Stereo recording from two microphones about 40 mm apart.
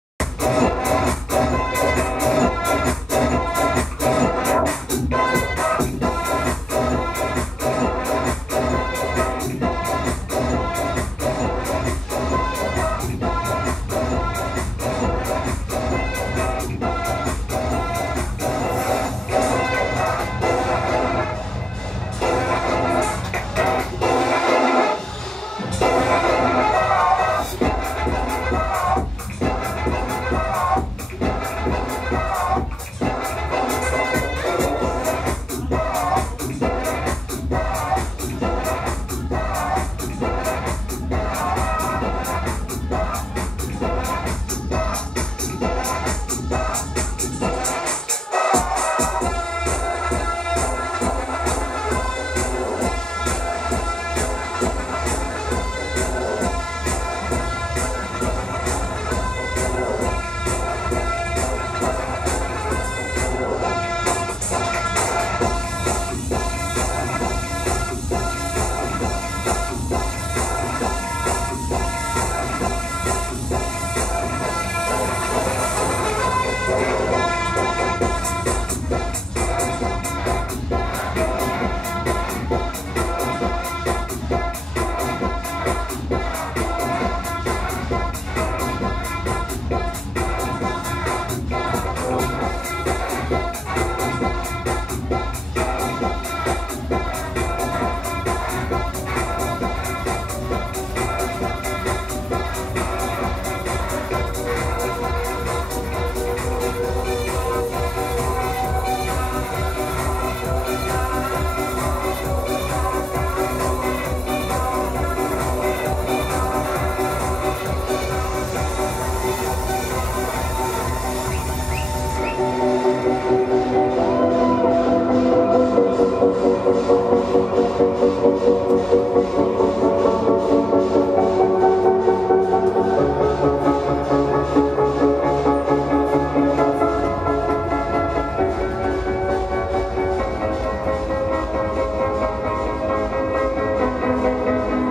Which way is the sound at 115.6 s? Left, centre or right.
Centre.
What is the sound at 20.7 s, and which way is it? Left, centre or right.
Music, centre.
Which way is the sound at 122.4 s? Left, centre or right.
Centre.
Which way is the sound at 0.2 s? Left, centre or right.
Centre.